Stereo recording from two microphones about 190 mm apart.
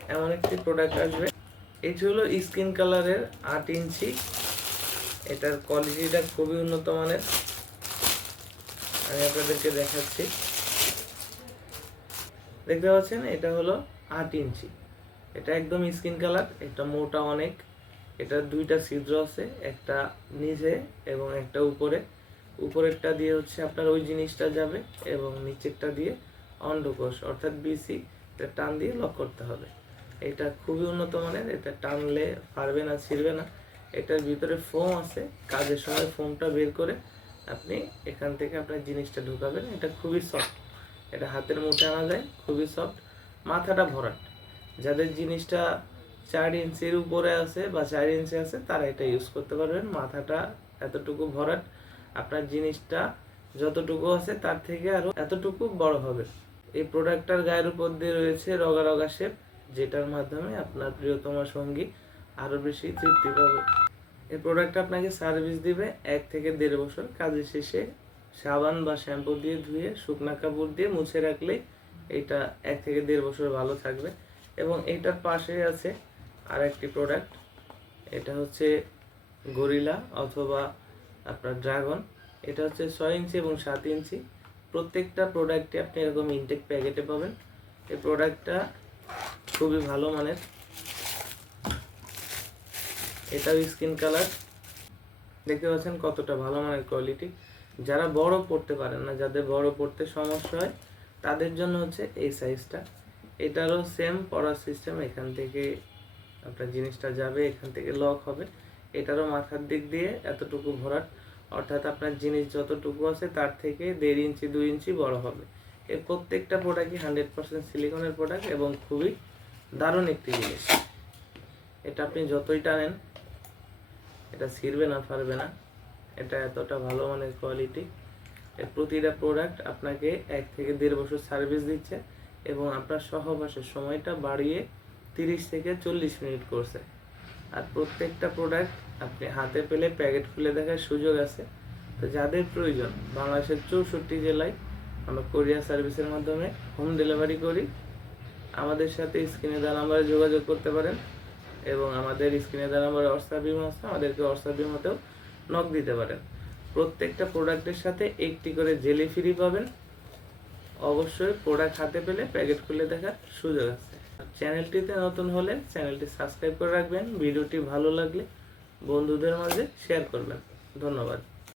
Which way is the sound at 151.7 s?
5° right (ahead or behind).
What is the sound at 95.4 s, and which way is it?
Speech, 10° right (ahead or behind).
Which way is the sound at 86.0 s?
10° right (ahead or behind).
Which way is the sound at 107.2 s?
5° right (ahead or behind).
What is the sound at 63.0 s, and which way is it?
Speech, 25° left (ahead or behind).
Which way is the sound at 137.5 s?
10° right (ahead or behind).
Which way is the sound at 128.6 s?
5° right (ahead or behind).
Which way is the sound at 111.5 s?
5° right (ahead or behind).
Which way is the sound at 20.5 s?
10° right (ahead or behind).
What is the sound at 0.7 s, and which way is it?
Speech, 10° right (ahead or behind).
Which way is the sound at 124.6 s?
5° right (ahead or behind).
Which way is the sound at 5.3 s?
5° right (ahead or behind).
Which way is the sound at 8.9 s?
10° right (ahead or behind).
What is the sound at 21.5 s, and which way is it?
Speech, 5° right (ahead or behind).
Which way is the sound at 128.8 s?
5° right (ahead or behind).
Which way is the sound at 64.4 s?
5° right (ahead or behind).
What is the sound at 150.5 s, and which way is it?
Speech, 5° right (ahead or behind).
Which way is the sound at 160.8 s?
5° right (ahead or behind).